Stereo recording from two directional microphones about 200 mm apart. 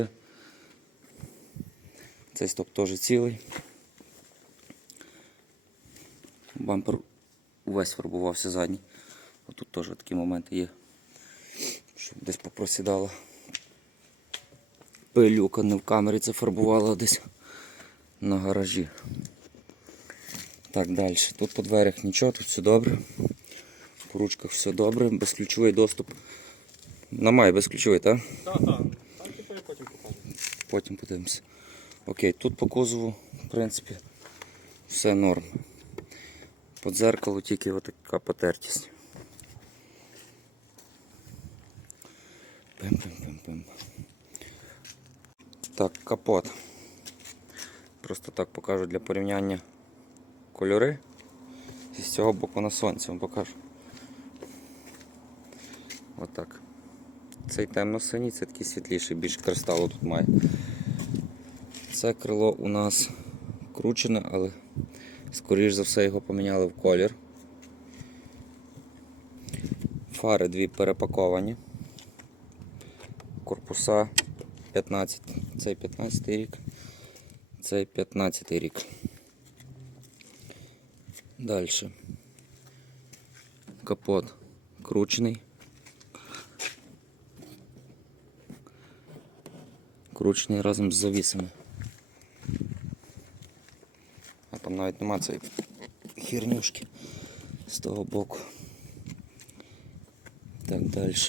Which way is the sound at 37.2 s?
25° right (ahead or behind).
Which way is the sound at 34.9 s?
50° right (ahead or behind).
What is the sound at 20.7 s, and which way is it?
Speech, 40° right (ahead or behind).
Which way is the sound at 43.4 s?
40° right (ahead or behind).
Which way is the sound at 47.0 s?
55° left (ahead or behind).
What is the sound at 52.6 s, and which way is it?
Speech, 45° right (ahead or behind).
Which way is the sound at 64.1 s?
55° right (ahead or behind).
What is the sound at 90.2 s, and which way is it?
Speech, 25° right (ahead or behind).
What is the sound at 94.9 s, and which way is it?
Speech, 35° right (ahead or behind).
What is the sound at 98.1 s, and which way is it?
Speech, 20° right (ahead or behind).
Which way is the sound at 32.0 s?
45° right (ahead or behind).